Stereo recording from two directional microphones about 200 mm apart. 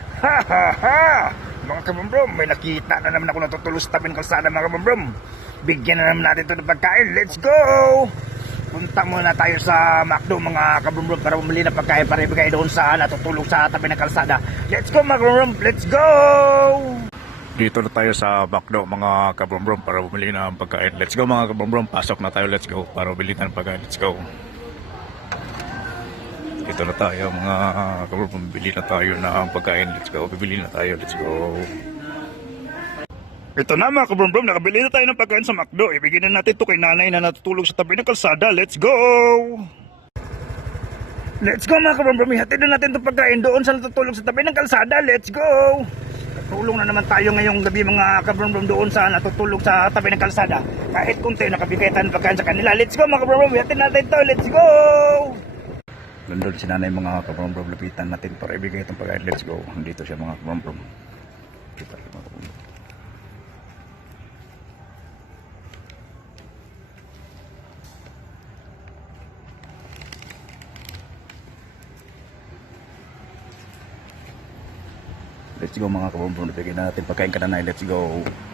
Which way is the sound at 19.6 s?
25° right (ahead or behind).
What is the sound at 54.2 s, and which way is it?
Speech, 15° right (ahead or behind).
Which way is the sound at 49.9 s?
5° right (ahead or behind).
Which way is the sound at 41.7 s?
15° right (ahead or behind).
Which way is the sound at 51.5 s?
Centre (ahead or behind).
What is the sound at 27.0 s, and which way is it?
Speech, 15° right (ahead or behind).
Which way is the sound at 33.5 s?
20° right (ahead or behind).